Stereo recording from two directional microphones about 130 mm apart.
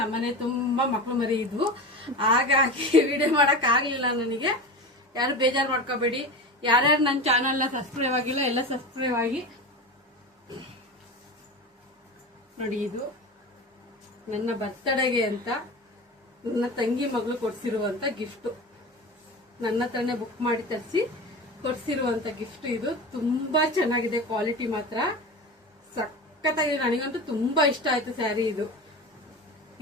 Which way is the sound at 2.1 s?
40° right (ahead or behind).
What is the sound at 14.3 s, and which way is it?
A woman's voice, 60° right (ahead or behind).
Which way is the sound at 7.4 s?
80° right.